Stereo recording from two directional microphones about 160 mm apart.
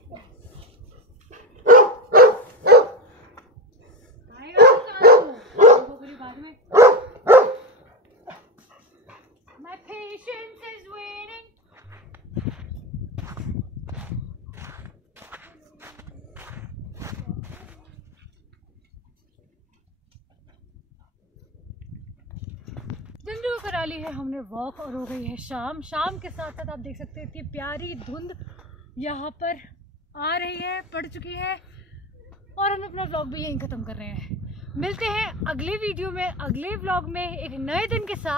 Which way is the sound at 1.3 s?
55° right (ahead or behind).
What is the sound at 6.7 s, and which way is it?
Dog, 15° right (ahead or behind).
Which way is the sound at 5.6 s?
55° right (ahead or behind).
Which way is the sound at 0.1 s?
30° right (ahead or behind).